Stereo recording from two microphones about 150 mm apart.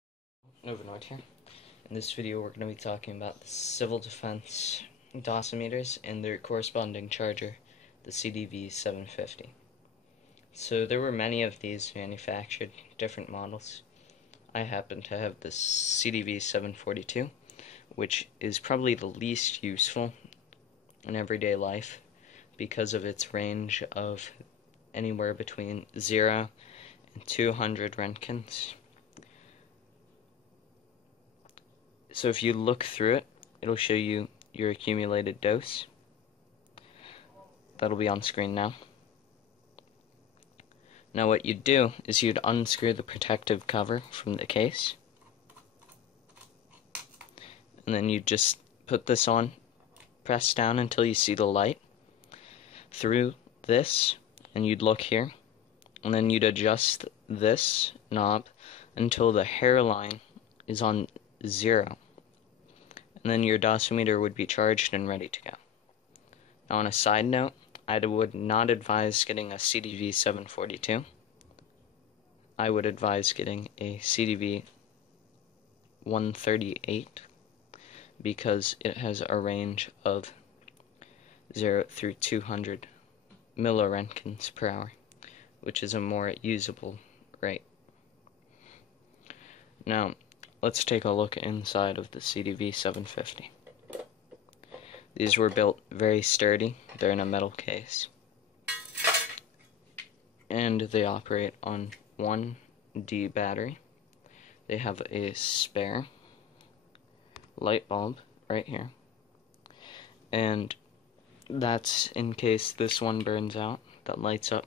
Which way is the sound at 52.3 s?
40° left (ahead or behind).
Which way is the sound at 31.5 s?
40° left (ahead or behind).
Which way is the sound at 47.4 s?
35° left (ahead or behind).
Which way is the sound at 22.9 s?
50° left (ahead or behind).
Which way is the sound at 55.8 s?
45° left (ahead or behind).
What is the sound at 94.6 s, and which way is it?
Speech, 40° left (ahead or behind).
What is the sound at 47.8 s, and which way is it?
Speech, 50° left (ahead or behind).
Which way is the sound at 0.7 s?
40° left (ahead or behind).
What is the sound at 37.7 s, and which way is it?
Speech, 40° left (ahead or behind).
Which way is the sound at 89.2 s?
50° left (ahead or behind).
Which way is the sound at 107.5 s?
35° left (ahead or behind).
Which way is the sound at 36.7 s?
40° left (ahead or behind).